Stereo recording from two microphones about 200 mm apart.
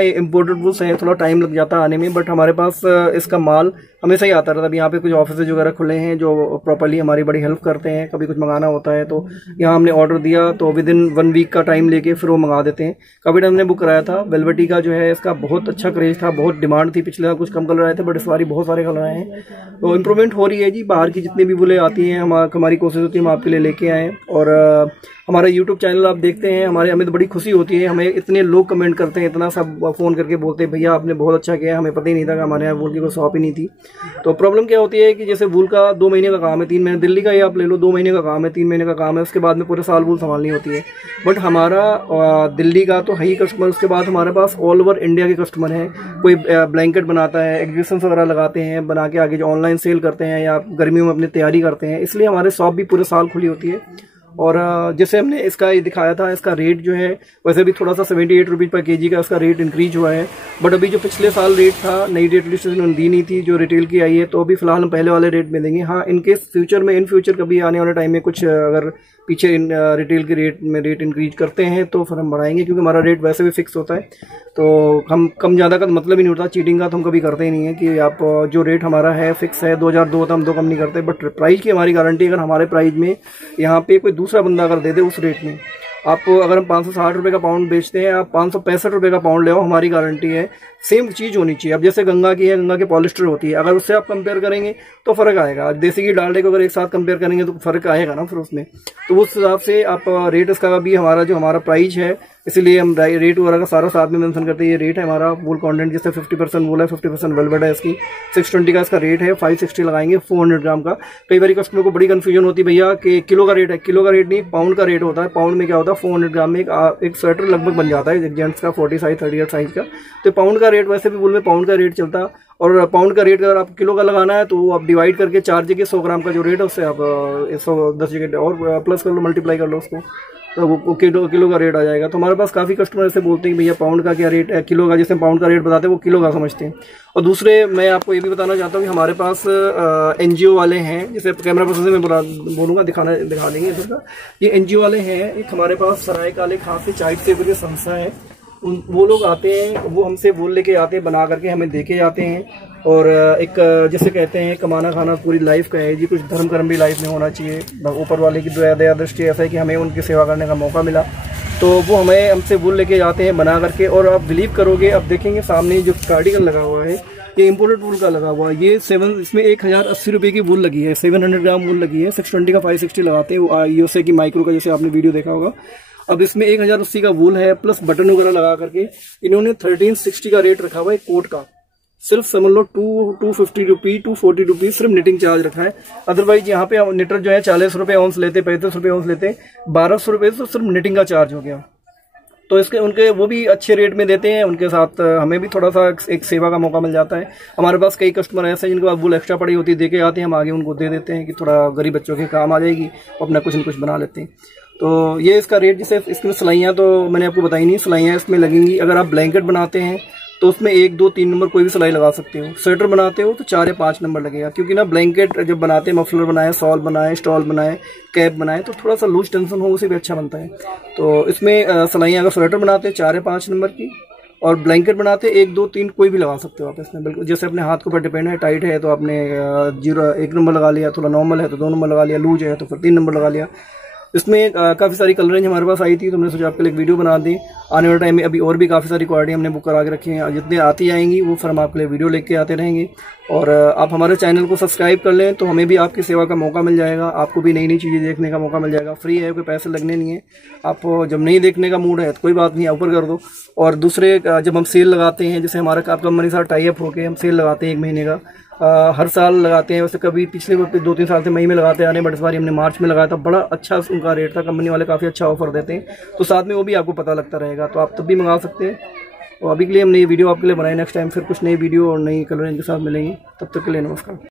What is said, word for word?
Imported Wolves हैं, थोड़ा time लग जाता है आने में, बट हमारे पास इसका माल हमेशा ही आता रहता है। अभी यहाँ पे कुछ ऑफिस वगैरह खुले हैं जो प्रॉपर्ली हमारी बड़ी हेल्प करते हैं। कभी कुछ मंगाना होता है तो यहाँ हमने ऑर्डर दिया तो विद इन वन वीक का टाइम लेके फिर वो मंगा देते हैं। काफी टाइम हमने बुक कराया था। वेलवेटी का जो है इसका बहुत अच्छा क्रेज था, बहुत डिमांड थी। पिछले कुछ कम कलर आए थे बट इस बार बहुत सारे कलर आए हैं, तो इम्प्रूवमेंट हो रही है जी। बाहर की जितनी भी वुलें आती हैं हमारी कोशिश होती है हम आपके लिए लेके आएँ। और हमारा यूट्यूब चैनल आप देखते हैं, हमारे हमें तो बड़ी खुशी होती है। हमें इतने लोग कमेंट करते हैं, इतना सब फ़ोन करके बोलते हैं भैया आपने बहुत अच्छा किया, हमें पता ही नहीं था कि हमारे यहाँ वूल की कोई शॉप ही नहीं थी। तो प्रॉब्लम क्या होती है कि जैसे वूल का दो महीने का काम है, तीन महीने, दिल्ली का ही आप ले लो, दो महीने का काम है, तीन महीने का काम है, उसके बाद में पूरे साल वूल संभालनी होती है। बट हमारा दिल्ली का तो है ही कस्टमर, उसके बाद हमारे पास ऑल ओवर इंडिया के कस्टमर हैं। कोई ब्लैंकेट बनाता है, एग्जीबिशन वगैरह लगाते हैं, बना के आगे जो ऑनलाइन सेल करते हैं या गर्मियों में अपनी तैयारी करते हैं, इसलिए हमारे शॉप भी पूरे साल खुली होती है। और जैसे हमने इसका ये दिखाया था, इसका रेट जो है वैसे भी थोड़ा सा सेवेंटी एट रुपीज़ पर के जी का इसका रेट इंक्रीज हुआ है। बट अभी जो पिछले साल रेट था, नई रेट लिस्ट उन्होंने दी नहीं थी जो रिटेल की आई है, तो अभी फिलहाल हम पहले वाले रेट में देंगे। हाँ, इनकेस फ्यूचर में इन फ्यूचर कभी आने वाले टाइम में कुछ अगर पीछे रिटेल के रेट में रेट इंक्रीज करते हैं तो फिर हम बढ़ाएंगे, क्योंकि हमारा रेट वैसे भी फिक्स होता है। तो हम कम ज़्यादा का मतलब ही नहीं होता, चीटिंग का तो हम कभी करते ही नहीं है कि आप जो रेट हमारा है फिक्स है, दो हज़ार दो तो हम दो कम नहीं करते। बट प्राइस की हमारी गारंटी, अगर हमारे प्राइस में यहाँ पे कोई दूसरा बंदा अगर दे दे उस रेट में, आप अगर हम पाँच सौ साठ रुपये का पाउंड बेचते हैं, आप पाँच सौ पैंसठ रुपये का पाउंड ले आओ, हमारी गारंटी है सेम चीज़ होनी चाहिए। अब जैसे गंगा की है, गंगा के पॉलिस्टर होती है, अगर उससे आप कंपेयर करेंगे तो फ़र्क आएगा। देसी की डालडे को अगर एक साथ कंपेयर करेंगे तो फ़र्क आएगा ना फिर उसमें। तो उस हिसाब से आप रेट इसका भी हमारा जो हमारा प्राइस है, इसीलिए हम रेट वगैरह का सारा साथ में मेंशन करते हैं। ये रेट है हमारा वूल कॉन्टेंट, जैसे फिफ्टी परसेंट वूल है, फिफ्टी परसेंट वेलवेट है इसकी। सिक्स ट्वेंटी का इसका रेट है, फाइव सिक्सटी लगाएंगे फोर हंड्रेड ग्राम का। कई बार कस्टमर को बड़ी कन्फ्यूजन होती है भैया कि किलो का रेट है, किलो का रेट नहीं, पाउंड का रेट होता है। पाउंड में क्या होता है, फोर हंड्रेड ग्राम में एक, एक स्वेटर लगभग बन जाता है, एक जेंट्स का forty size thirty eight size का। तो पाउंड का रेट वैसे भी वूल में पाउंड का रेट चलता है, और पाउंड का रेट अगर आप किलो का लगाना है तो आप डिवाइड करके चार जगह सौ ग्राम का जो रेट है उससे आप सौ दस जगह और प्लस कर लो, मल्टीप्लाई कर लो उसको, तो वो किलो किलो का रेट आ जाएगा। तो हमारे पास काफ़ी कस्टमर ऐसे बोलते हैं कि भैया पाउंड का क्या रेट है, किलो का, जैसे पाउंड का रेट बताते हैं वो किलो का समझते हैं। और दूसरे मैं आपको ये भी बताना चाहता हूँ कि हमारे पास एनजीओ वाले हैं, जैसे कैमरा पर्सन से मैं बोलूँगा दिखाना दिखा देंगे इसका। ये एनजीओ वाले हैं, एक हमारे पास सराय काले खास से चाइल्ड सेवर संस्था है, उन वो लोग आते हैं, वो हमसे वूल लेके आते हैं, बना करके हमें देके जाते हैं। और एक जैसे कहते हैं कमाना खाना पूरी लाइफ का है जी, कुछ धर्म कर्म भी लाइफ में होना चाहिए। ऊपर वाले की दया दया दृष्टि ऐसा है कि हमें उनकी सेवा करने का मौका मिला, तो वो हमें हमसे वूल लेके जाते हैं बना करके। और आप बिलीव करोगे, अब देखेंगे सामने जो कार्डिगन लगा हुआ है, ये इम्पोर्टेड वूल का लगा हुआ है। ये सेवन इसमें एक हज़ार अस्सी रुपये की वूल लगी है, सेवन हंड्रेड ग्राम वूल लगी है। सिक्स ट्वेंटी का फाइव सिक्सटी लगाते हैं, वो यूएसए की माइक्रो का, जैसे आपने वीडियो देखा होगा। अब इसमें एक हज़ार अस्सी का वूल है, प्लस बटन वगैरह लगा करके इन्होंने थर्टीन सिक्सटी का रेट रखा हुआ है कोट का। सिर्फ समझ लो to to fifty rupees to forty rupees सिर्फ निटिंग चार्ज रखा है। अदरवाइज यहाँ पे निटर जो है चालीस रुपये ऑन्स लेते, पैंतीस रुपये ऑन्स लेते, बारह सौ रुपये तो सिर्फ निटिंग का चार्ज हो गया। तो इसके उनके वो भी अच्छे रेट में देते हैं, उनके साथ हमें भी थोड़ा सा एक सेवा का मौका मिल जाता है। हमारे पास कई कस्टमर ऐसे हैं जिनके पास वूल एक्स्ट्रा पड़ी होती है, दे के आते हैं, हम आगे उनको दे देते हैं कि थोड़ा गरीब बच्चों के काम आ जाएगी, अपना कुछ न कुछ बना लेते हैं। तो ये इसका रेट, जैसे इसमें सिलाइयाँ तो मैंने आपको बताई नहीं, सिलाइयाँ इसमें लगेंगी। अगर आप ब्लैंकेट बनाते हैं तो उसमें एक दो तीन नंबर कोई भी सिलाई लगा सकते हो। स्वेटर बनाते हो तो चार या पाँच नंबर लगेगा, क्योंकि ना ब्लैंकेट जब बनाते हैं, मफलर बनाए, शॉल बनाए, स्टॉल बनाए, कैप बनाए, तो थोड़ा सा लूज टेंशन हो उसे भी अच्छा बनता है। तो इसमें सिलाइयाँ अगर स्वेटर बनाते हैं चार या पाँच नंबर की, और ब्लैंकेट बनाते एक दो तीन कोई भी लगा सकते हो आप इसमें, बिल्कुल जैसे अपने हाथ के ऊपर डिपेंड है। टाइट है तो आपने जीरो एक नंबर लगा लिया, थोड़ा नॉर्मल है तो दो नंबर लगा लिया, लूज है तो फिर तीन नंबर लगा लिया। इसमें काफ़ी सारी कलर रेंज हमारे पास आई थी, तो हमने सोचा आपके लिए एक वीडियो बना दी। आने वाले टाइम में अभी और भी काफ़ी सारी क्वालिटी हमने बुक करा के रखी हैं, जितने आती आएंगी वो फिर हम आपके लिए वीडियो लेके आते रहेंगे। और आप हमारे चैनल को सब्सक्राइब कर लें तो हमें भी आपकी सेवा का मौका मिल जाएगा, आपको भी नई नई चीज़ें देखने का मौका मिल जाएगा। फ्री है, कोई पैसे लगने नहीं है। आप जब नहीं देखने का मूड है तो कोई बात नहीं, ऊपर कर दो। और दूसरे जब हम सेल लगाते हैं, जैसे हमारा आप कंपनी के साथ टाई अप होकर हम सेल लगाते हैं एक महीने का, आ, हर साल लगाते हैं। वैसे कभी पिछले दो तीन साल से मई में लगाते आ रहे हैं, बट इस बार हमने मार्च में लगाया था। बड़ा अच्छा उनका रेट था, कंपनी वाले काफ़ी अच्छा ऑफर देते हैं, तो साथ में वो भी आपको पता लगता रहेगा, तो आप तब भी मंगा सकते हैं। और अभी के लिए हमने ये वीडियो आपके लिए बनाई, नेक्स्ट टाइम फिर कुछ नई वीडियो और नई कलर रेंज के साथ मिलेंगी। तब तक के लिए नमस्कार।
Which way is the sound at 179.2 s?
25° right (ahead or behind).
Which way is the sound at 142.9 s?
55° right (ahead or behind).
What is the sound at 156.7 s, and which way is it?
Speech, centre (ahead or behind).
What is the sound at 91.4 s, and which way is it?
Speech, centre (ahead or behind).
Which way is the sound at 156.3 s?
10° right (ahead or behind).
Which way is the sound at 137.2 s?
Centre (ahead or behind).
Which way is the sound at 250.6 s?
Centre (ahead or behind).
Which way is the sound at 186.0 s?
10° right (ahead or behind).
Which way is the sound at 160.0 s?
5° left (ahead or behind).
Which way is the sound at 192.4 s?
5° left (ahead or behind).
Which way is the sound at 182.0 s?
25° right (ahead or behind).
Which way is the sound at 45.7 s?
Centre (ahead or behind).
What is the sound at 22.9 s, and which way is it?
Speech, 5° left (ahead or behind).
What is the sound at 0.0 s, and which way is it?
Speech, centre (ahead or behind).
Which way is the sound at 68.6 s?
Centre (ahead or behind).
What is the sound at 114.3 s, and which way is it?
Speech, centre (ahead or behind).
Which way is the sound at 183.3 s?
30° right (ahead or behind).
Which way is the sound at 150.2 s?
45° right (ahead or behind).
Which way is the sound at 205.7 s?
10° left (ahead or behind).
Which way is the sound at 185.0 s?
60° right (ahead or behind).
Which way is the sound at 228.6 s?
5° left (ahead or behind).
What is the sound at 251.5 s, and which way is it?
Speech, centre (ahead or behind).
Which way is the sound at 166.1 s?
65° right (ahead or behind).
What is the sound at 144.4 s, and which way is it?
Speech, 55° right (ahead or behind).